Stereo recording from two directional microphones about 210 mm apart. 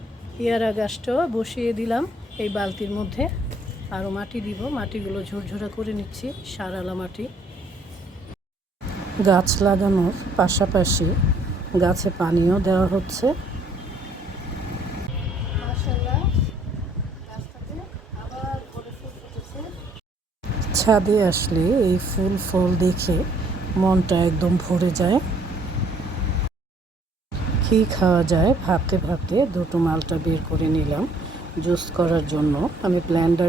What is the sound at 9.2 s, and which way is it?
Speech, 15° right (ahead or behind).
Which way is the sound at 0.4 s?
Centre (ahead or behind).